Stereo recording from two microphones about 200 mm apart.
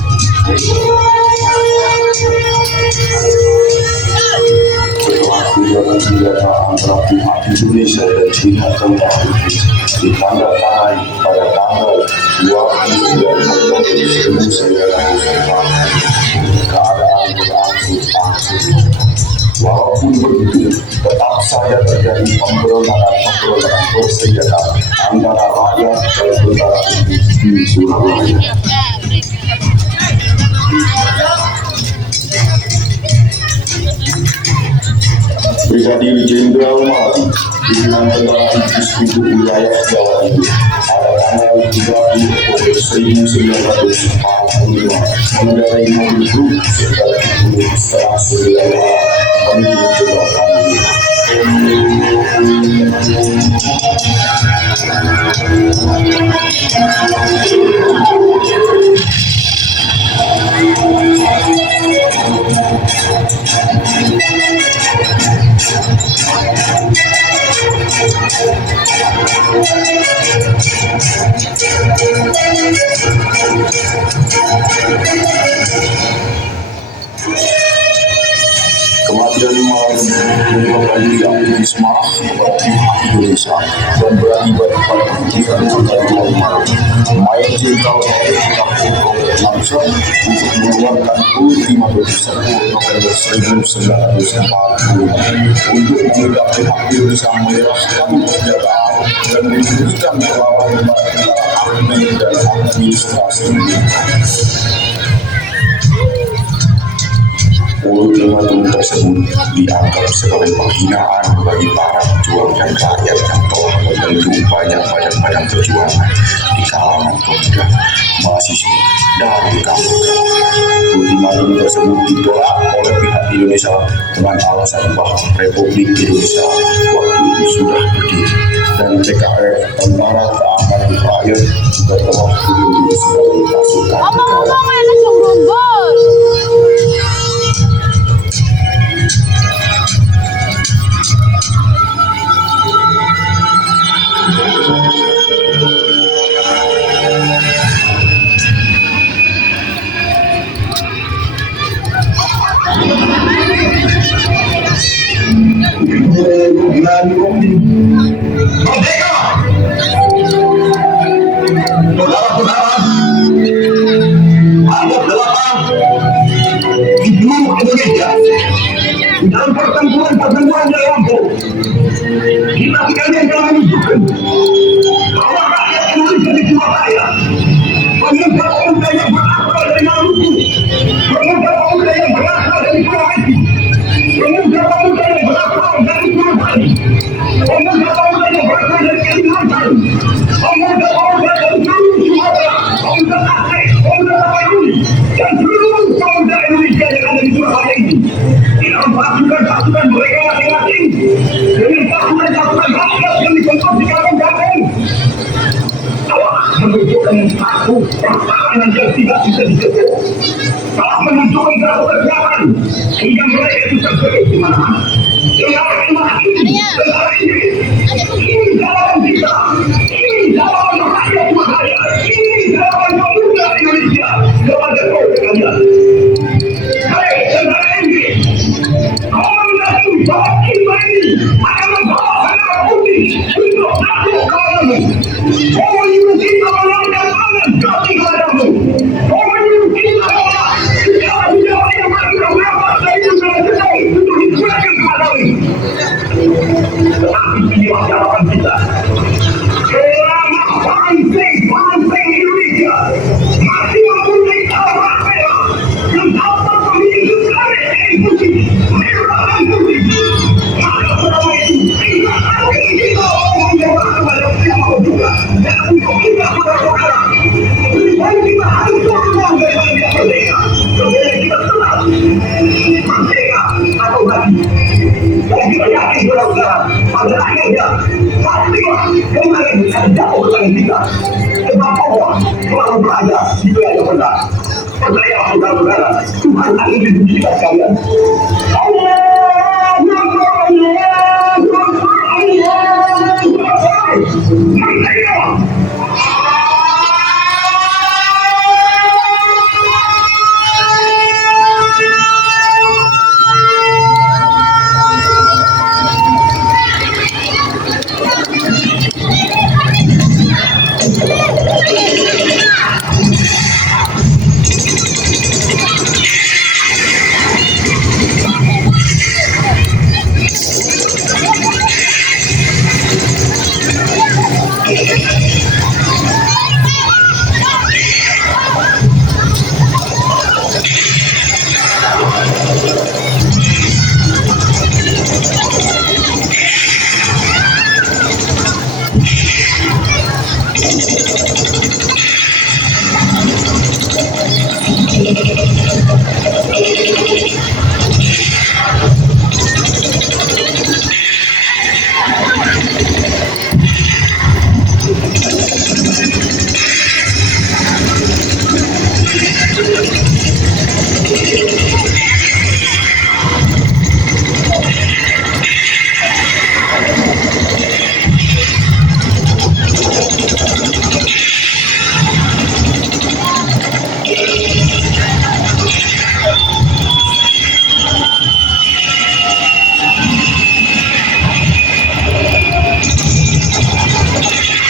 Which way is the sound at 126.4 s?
45° right (ahead or behind).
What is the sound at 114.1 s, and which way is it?
Music, 45° right (ahead or behind).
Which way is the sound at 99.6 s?
50° right (ahead or behind).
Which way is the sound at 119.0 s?
40° right (ahead or behind).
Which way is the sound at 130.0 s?
50° right (ahead or behind).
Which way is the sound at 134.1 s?
10° right (ahead or behind).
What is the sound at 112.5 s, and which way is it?
Speech, 40° right (ahead or behind).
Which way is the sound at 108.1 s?
50° right (ahead or behind).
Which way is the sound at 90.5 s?
45° right (ahead or behind).